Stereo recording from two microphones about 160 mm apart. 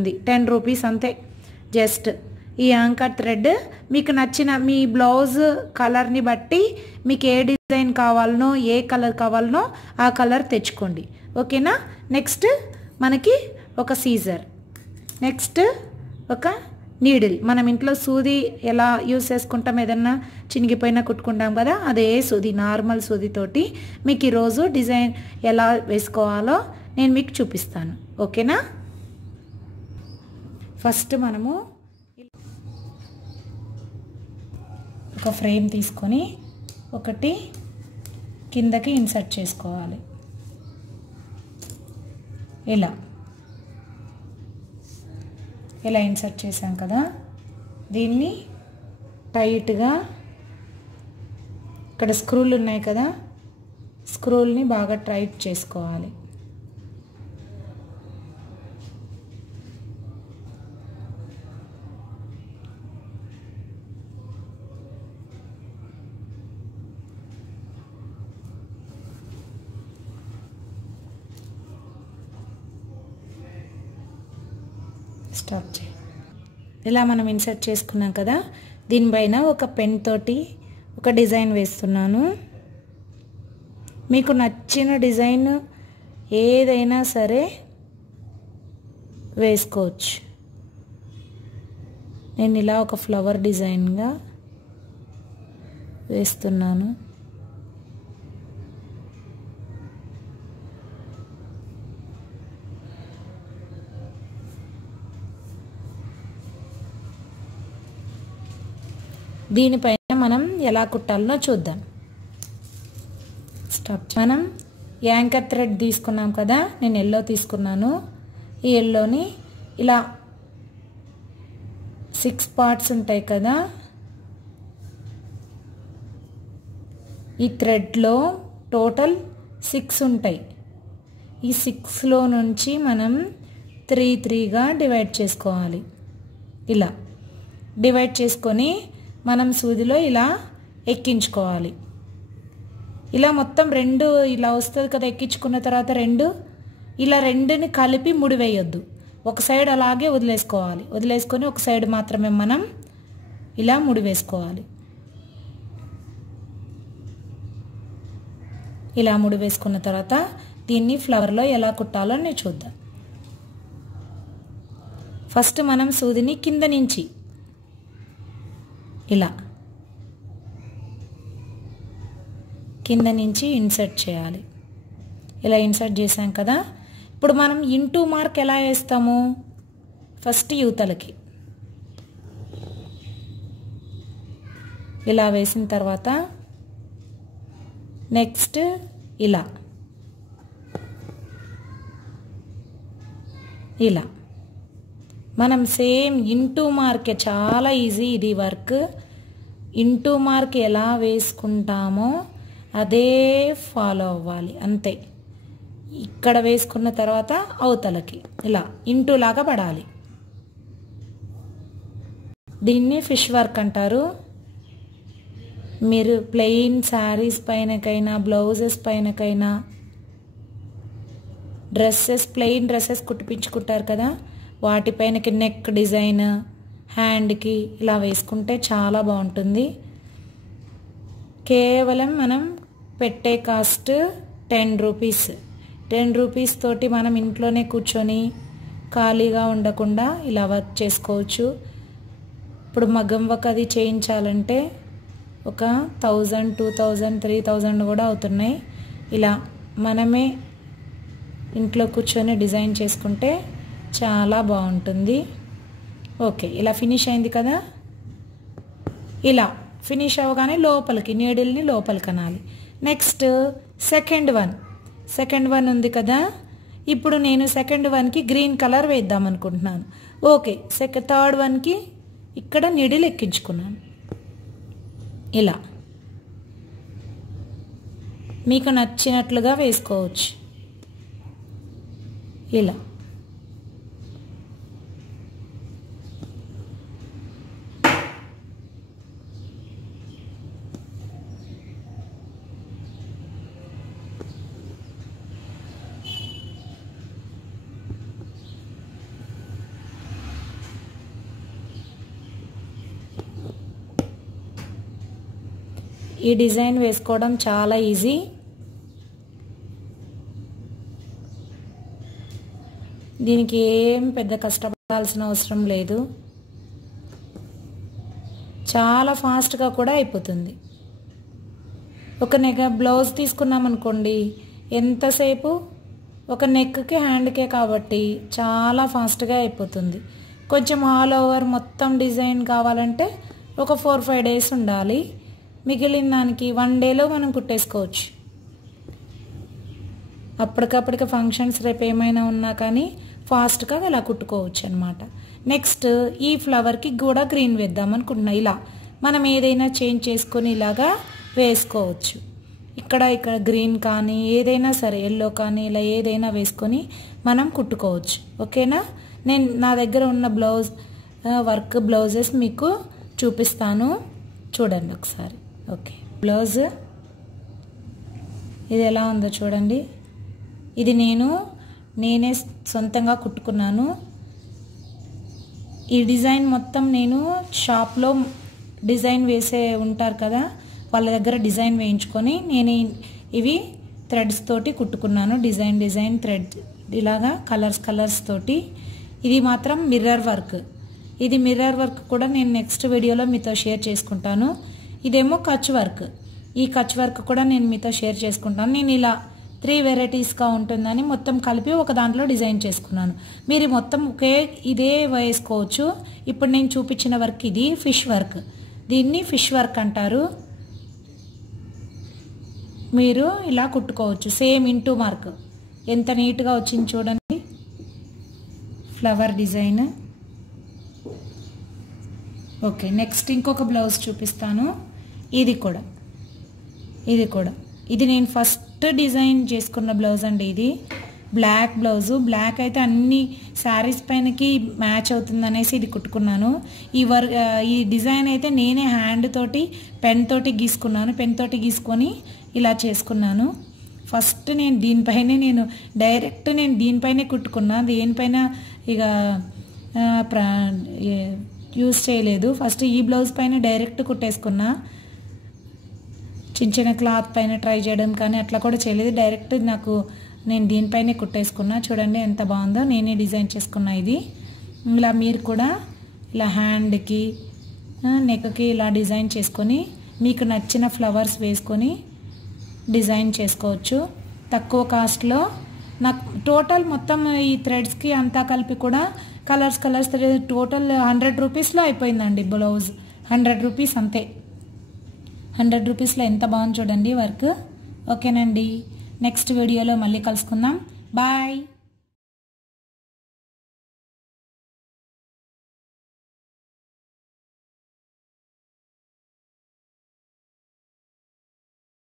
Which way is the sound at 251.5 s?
35° left (ahead or behind).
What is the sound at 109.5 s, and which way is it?
A woman's voice, 35° left (ahead or behind).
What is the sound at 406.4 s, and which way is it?
A woman's voice, 35° left (ahead or behind).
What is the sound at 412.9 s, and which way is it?
A woman's voice, 35° left (ahead or behind).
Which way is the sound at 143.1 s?
35° left (ahead or behind).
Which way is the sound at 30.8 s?
50° left (ahead or behind).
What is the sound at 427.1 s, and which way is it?
A woman's voice, 45° left (ahead or behind).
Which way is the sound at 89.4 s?
40° left (ahead or behind).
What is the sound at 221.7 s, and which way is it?
A woman's voice, 35° left (ahead or behind).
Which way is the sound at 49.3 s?
35° left (ahead or behind).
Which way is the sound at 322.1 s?
30° left (ahead or behind).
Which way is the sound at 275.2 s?
40° left (ahead or behind).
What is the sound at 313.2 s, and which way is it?
A woman's voice, 35° left (ahead or behind).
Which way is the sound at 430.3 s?
40° left (ahead or behind).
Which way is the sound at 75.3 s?
40° left (ahead or behind).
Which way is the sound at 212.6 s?
35° left (ahead or behind).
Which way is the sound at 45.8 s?
40° left (ahead or behind).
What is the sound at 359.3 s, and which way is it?
A woman's voice, 35° left (ahead or behind).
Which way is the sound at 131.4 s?
35° left (ahead or behind).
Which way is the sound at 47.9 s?
45° left (ahead or behind).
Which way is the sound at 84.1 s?
40° left (ahead or behind).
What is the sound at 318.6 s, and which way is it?
A woman's voice, 30° left (ahead or behind).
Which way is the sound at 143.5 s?
35° left (ahead or behind).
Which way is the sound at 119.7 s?
30° left (ahead or behind).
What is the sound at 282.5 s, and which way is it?
A woman's voice, 35° left (ahead or behind).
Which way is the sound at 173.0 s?
40° left (ahead or behind).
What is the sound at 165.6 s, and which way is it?
A woman's voice, 35° left (ahead or behind).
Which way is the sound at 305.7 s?
35° left (ahead or behind).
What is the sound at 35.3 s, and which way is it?
A woman's voice, 40° left (ahead or behind).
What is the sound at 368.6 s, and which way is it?
Speech, 35° left (ahead or behind).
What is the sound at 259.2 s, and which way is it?
A woman's voice, 35° left (ahead or behind).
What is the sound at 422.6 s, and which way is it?
A woman's voice, 55° left (ahead or behind).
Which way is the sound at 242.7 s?
35° left (ahead or behind).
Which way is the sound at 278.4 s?
35° left (ahead or behind).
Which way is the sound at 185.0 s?
35° left (ahead or behind).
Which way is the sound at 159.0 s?
40° left (ahead or behind).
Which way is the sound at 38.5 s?
40° left (ahead or behind).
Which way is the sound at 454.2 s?
35° left (ahead or behind).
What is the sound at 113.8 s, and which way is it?
A woman's voice, 35° left (ahead or behind).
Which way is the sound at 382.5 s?
40° left (ahead or behind).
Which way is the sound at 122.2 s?
30° left (ahead or behind).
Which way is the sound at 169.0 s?
40° left (ahead or behind).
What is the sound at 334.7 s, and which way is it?
A woman's voice, 35° left (ahead or behind).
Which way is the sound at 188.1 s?
35° left (ahead or behind).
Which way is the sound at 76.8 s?
45° left (ahead or behind).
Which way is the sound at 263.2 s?
35° left (ahead or behind).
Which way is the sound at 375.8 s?
40° left (ahead or behind).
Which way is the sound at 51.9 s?
35° left (ahead or behind).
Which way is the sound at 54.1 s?
35° left (ahead or behind).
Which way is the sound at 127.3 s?
30° left (ahead or behind).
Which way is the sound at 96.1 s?
35° left (ahead or behind).